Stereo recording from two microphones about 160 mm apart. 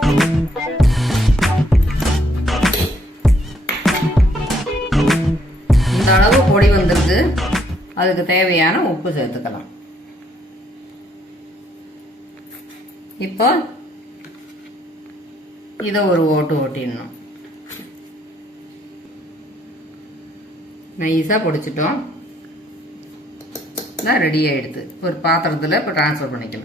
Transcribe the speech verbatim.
இந்த அளவு பொடி வந்துருக்கு. அதுக்கு தேவையான உப்பு சேர்த்துக்கலாம். இப்போ இதை ஒரு ஓட்டு ஓட்டிடணும். நைஸா பொடிச்சிட்டோம். ரெடி ஆயிடுது. ஒரு பாத்திரத்தில் இப்போ டிரான்ஸ்ஃபர் பண்ணிக்கலாம்.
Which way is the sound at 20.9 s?
55° left (ahead or behind).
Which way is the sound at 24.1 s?
80° left.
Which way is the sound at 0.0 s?
Centre (ahead or behind).